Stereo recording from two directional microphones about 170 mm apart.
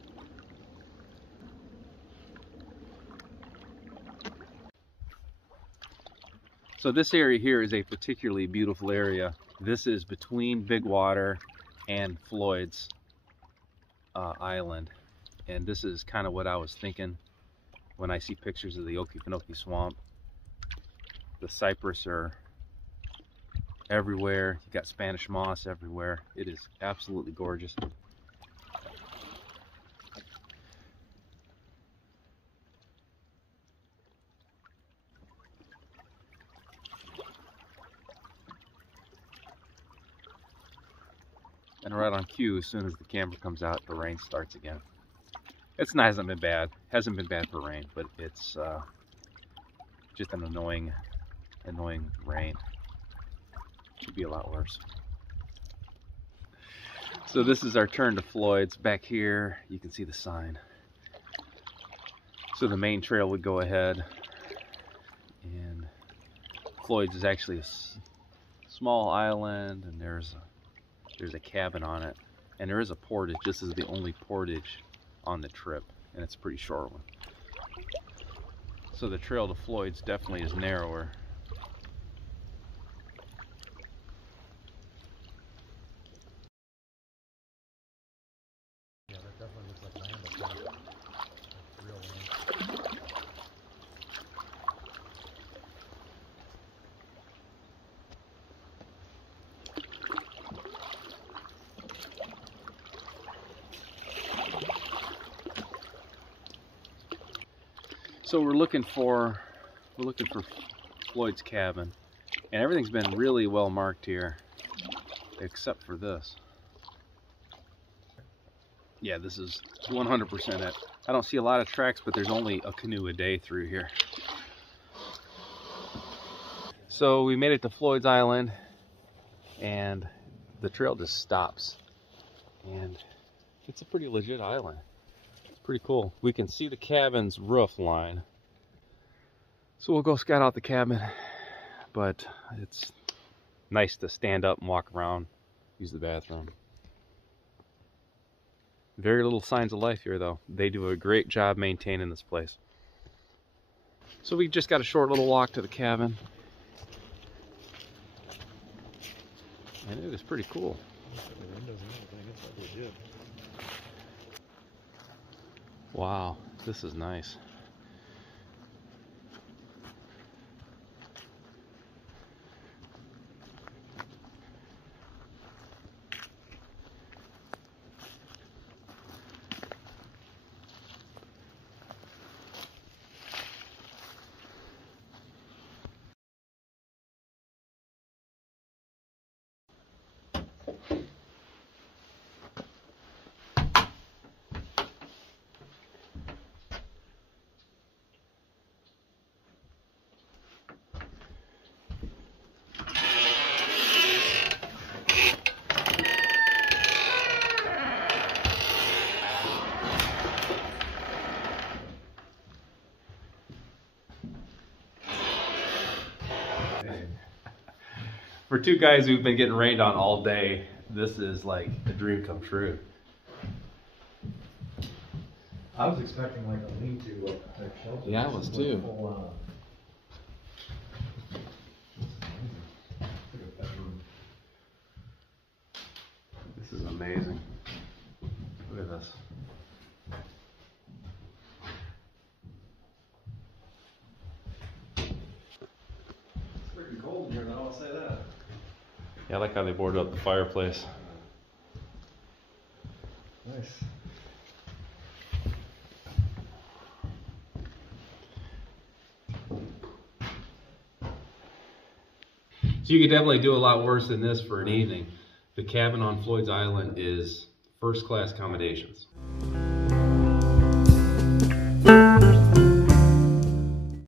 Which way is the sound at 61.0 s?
30° right (ahead or behind).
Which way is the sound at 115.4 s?
5° left (ahead or behind).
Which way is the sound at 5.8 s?
30° right (ahead or behind).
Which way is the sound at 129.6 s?
10° left (ahead or behind).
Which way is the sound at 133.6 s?
45° left (ahead or behind).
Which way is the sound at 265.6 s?
Centre (ahead or behind).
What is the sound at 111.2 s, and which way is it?
Speech, centre (ahead or behind).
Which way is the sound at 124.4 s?
Centre (ahead or behind).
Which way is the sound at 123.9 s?
35° right (ahead or behind).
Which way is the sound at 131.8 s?
35° left (ahead or behind).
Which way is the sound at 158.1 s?
35° left (ahead or behind).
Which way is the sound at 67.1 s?
5° left (ahead or behind).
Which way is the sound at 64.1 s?
35° right (ahead or behind).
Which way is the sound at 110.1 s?
35° right (ahead or behind).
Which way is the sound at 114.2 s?
35° right (ahead or behind).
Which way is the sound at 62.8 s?
5° left (ahead or behind).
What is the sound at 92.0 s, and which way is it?
Boat, 35° right (ahead or behind).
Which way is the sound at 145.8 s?
30° left (ahead or behind).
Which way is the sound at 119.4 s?
30° right (ahead or behind).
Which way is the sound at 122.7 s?
Centre (ahead or behind).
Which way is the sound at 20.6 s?
35° right (ahead or behind).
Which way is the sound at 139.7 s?
10° left (ahead or behind).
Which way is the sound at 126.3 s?
Centre (ahead or behind).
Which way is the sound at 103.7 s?
40° right (ahead or behind).